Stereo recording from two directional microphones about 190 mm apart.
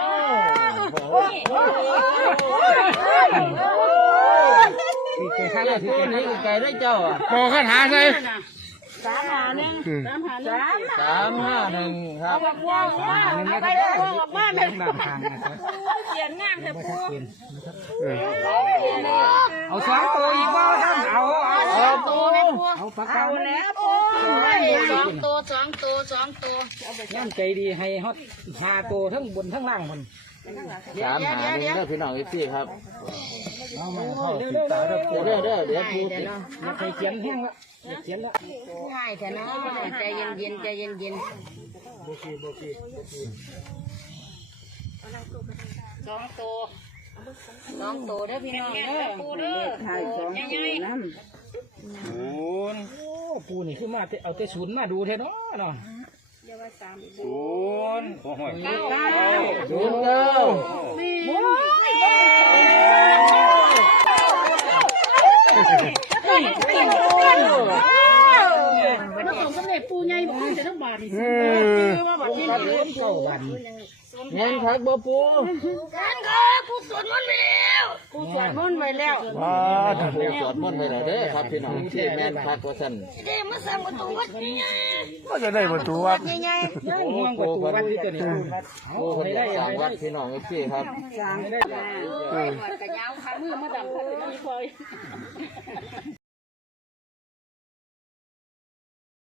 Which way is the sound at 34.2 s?
35° right (ahead or behind).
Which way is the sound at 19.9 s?
15° right (ahead or behind).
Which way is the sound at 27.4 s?
30° right (ahead or behind).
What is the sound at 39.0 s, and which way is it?
Speech, 15° left (ahead or behind).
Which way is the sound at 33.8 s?
25° right (ahead or behind).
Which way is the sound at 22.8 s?
25° right (ahead or behind).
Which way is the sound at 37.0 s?
35° right (ahead or behind).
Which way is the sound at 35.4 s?
25° left (ahead or behind).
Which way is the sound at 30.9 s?
20° left (ahead or behind).